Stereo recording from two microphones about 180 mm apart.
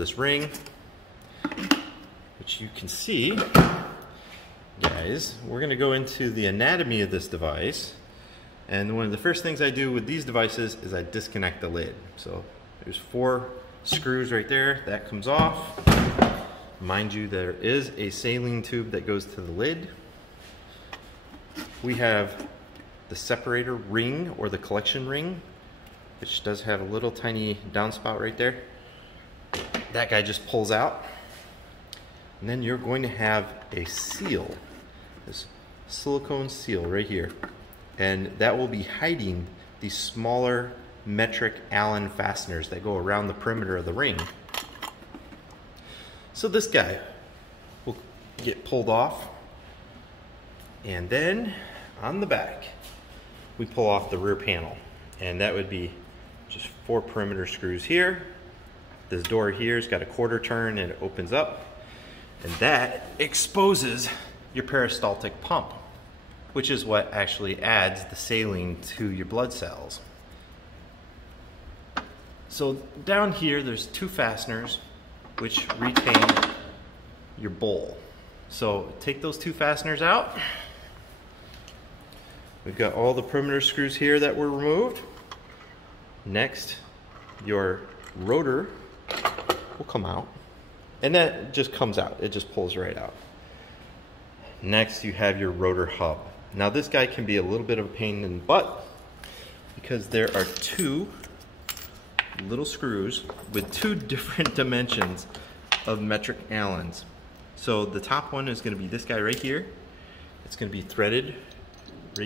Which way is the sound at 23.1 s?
20° left (ahead or behind).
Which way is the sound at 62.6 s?
10° left (ahead or behind).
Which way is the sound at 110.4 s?
25° left (ahead or behind).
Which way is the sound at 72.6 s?
20° left (ahead or behind).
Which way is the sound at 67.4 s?
15° left (ahead or behind).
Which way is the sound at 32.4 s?
20° left (ahead or behind).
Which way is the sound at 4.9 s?
25° left (ahead or behind).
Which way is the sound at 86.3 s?
15° left (ahead or behind).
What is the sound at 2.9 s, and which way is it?
Speech, 40° left (ahead or behind).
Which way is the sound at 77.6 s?
25° left (ahead or behind).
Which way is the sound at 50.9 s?
20° left (ahead or behind).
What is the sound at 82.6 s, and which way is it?
Speech, 15° left (ahead or behind).